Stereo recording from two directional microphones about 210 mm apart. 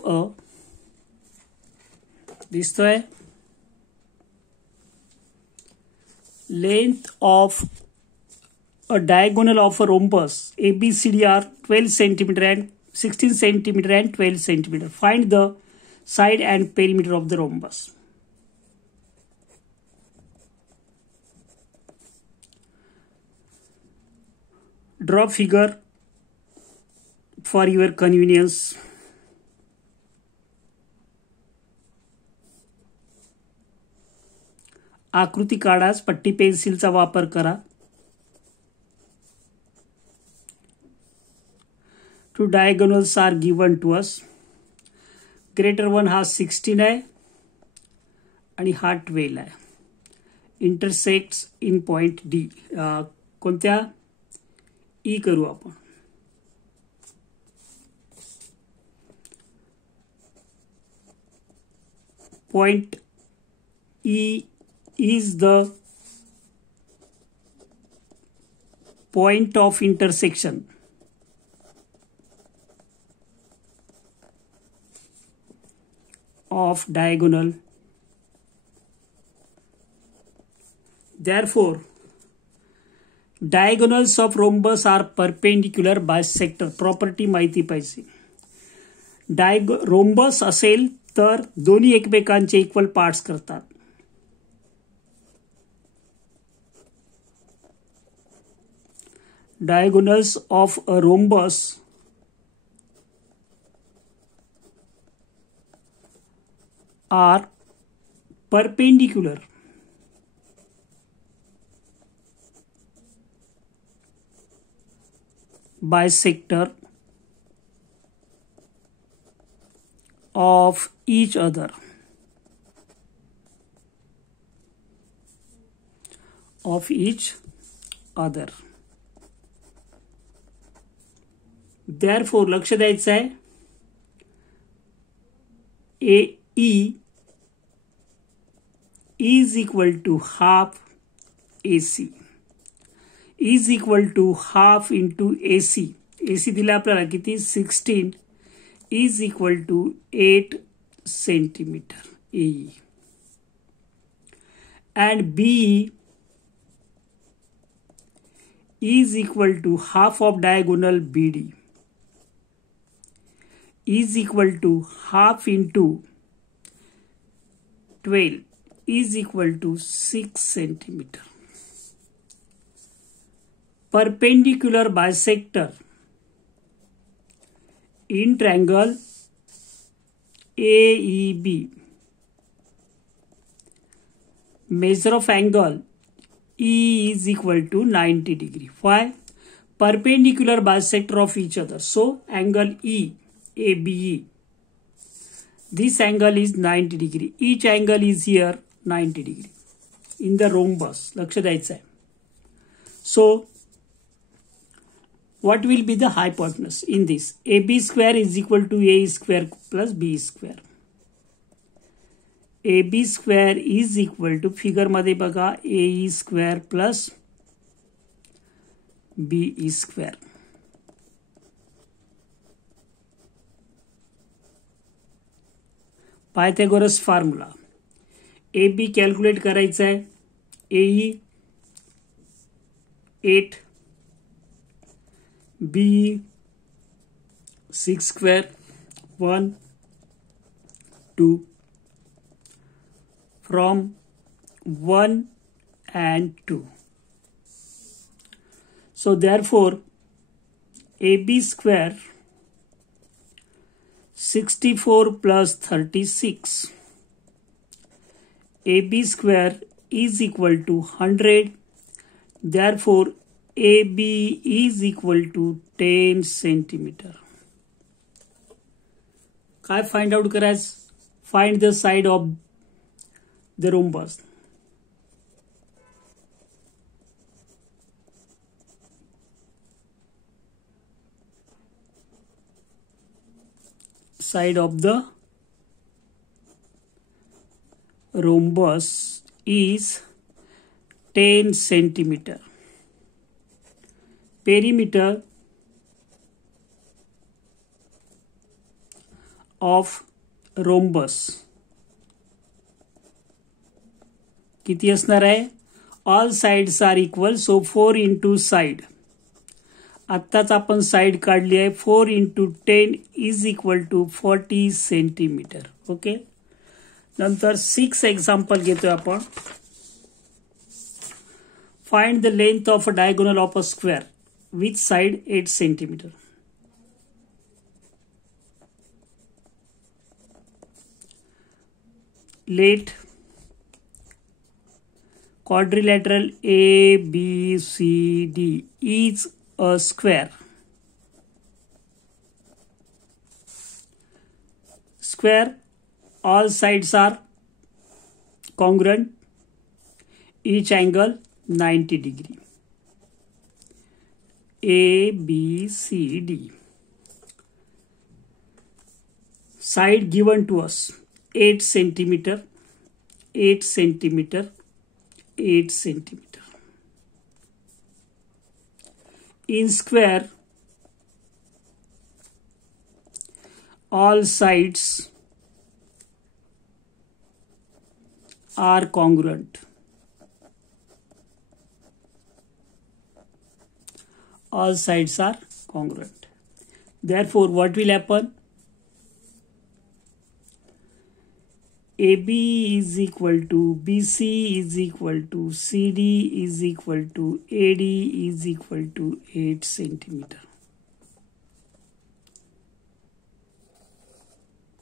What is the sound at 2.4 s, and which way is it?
Speech, 45° left (ahead or behind).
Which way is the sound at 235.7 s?
45° left (ahead or behind).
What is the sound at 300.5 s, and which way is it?
Speech, 40° left (ahead or behind).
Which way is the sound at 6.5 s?
40° left (ahead or behind).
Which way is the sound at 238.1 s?
45° left (ahead or behind).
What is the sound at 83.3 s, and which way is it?
Speech, 45° left (ahead or behind).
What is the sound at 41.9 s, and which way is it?
Speech, 45° left (ahead or behind).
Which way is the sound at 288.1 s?
45° left (ahead or behind).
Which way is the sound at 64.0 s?
40° left (ahead or behind).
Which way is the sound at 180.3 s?
40° left (ahead or behind).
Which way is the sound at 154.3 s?
40° left (ahead or behind).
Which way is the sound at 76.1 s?
40° left (ahead or behind).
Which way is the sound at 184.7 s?
45° left (ahead or behind).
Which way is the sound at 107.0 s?
45° left (ahead or behind).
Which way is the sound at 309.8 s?
45° left (ahead or behind).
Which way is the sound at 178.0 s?
45° left (ahead or behind).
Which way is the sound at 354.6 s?
40° left (ahead or behind).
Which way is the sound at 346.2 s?
40° left (ahead or behind).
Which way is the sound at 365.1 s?
40° left (ahead or behind).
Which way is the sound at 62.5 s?
40° left (ahead or behind).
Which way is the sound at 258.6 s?
40° left (ahead or behind).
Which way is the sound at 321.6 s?
40° left (ahead or behind).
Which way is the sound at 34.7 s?
45° left (ahead or behind).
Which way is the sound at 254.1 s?
40° left (ahead or behind).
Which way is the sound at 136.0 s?
40° left (ahead or behind).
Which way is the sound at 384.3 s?
40° left (ahead or behind).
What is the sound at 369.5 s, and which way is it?
Speech, 40° left (ahead or behind).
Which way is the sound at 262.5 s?
40° left (ahead or behind).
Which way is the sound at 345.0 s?
40° left (ahead or behind).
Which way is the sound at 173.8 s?
45° left (ahead or behind).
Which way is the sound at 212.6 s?
40° left (ahead or behind).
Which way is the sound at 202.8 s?
40° left (ahead or behind).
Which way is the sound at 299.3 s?
40° left (ahead or behind).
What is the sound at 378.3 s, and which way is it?
Speech, 45° left (ahead or behind).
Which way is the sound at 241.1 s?
45° left (ahead or behind).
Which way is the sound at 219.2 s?
45° left (ahead or behind).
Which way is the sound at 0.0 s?
40° left (ahead or behind).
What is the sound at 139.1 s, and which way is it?
Speech, 40° left (ahead or behind).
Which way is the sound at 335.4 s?
40° left (ahead or behind).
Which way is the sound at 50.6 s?
45° left (ahead or behind).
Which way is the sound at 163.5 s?
45° left (ahead or behind).